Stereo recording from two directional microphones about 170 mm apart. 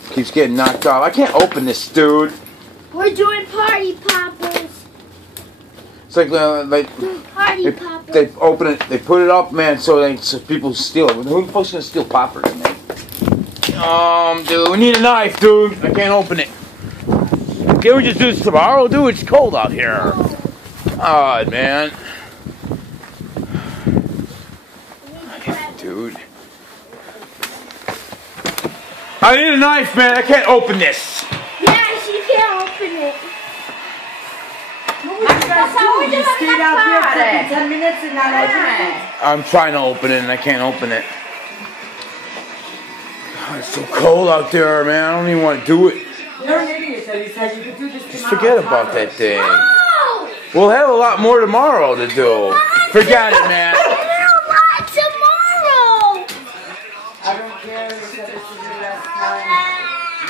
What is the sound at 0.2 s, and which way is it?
Speech, centre (ahead or behind).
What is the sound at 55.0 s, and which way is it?
Children playing, 35° left (ahead or behind).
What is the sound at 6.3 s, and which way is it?
Speech, centre (ahead or behind).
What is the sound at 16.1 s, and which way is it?
Speech, 20° left (ahead or behind).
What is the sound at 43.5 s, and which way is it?
A man's voice, 10° left (ahead or behind).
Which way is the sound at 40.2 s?
15° left (ahead or behind).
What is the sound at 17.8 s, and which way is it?
Speech, 10° right (ahead or behind).